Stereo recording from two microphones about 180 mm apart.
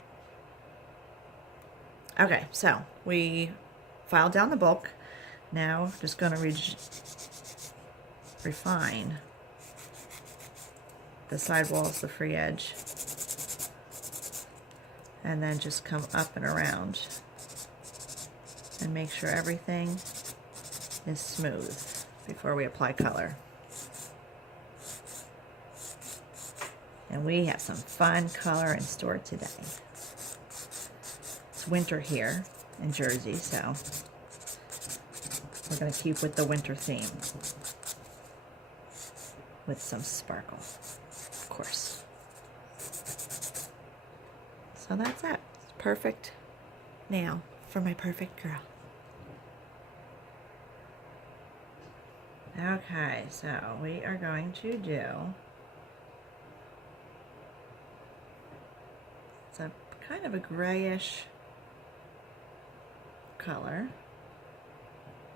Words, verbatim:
Okay, so we filed down the book. Now just going to re refine the sidewalls, the free edge, and then just come up and around and make sure everything is smooth before we apply color. And we have some fun color in store today. It's winter here in Jersey, so we're going to keep with the winter theme with some sparkle, of course. So that's it. It's perfect nail for my perfect girl. Okay, so we are going to do, it's a kind of a grayish color.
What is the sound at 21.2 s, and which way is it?
Rub, centre (ahead or behind).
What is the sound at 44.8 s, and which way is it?
Speech, 70° right (ahead or behind).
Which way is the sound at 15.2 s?
70° right (ahead or behind).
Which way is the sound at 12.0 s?
75° right (ahead or behind).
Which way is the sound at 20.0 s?
Centre (ahead or behind).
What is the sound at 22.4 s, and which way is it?
Speech, 75° right (ahead or behind).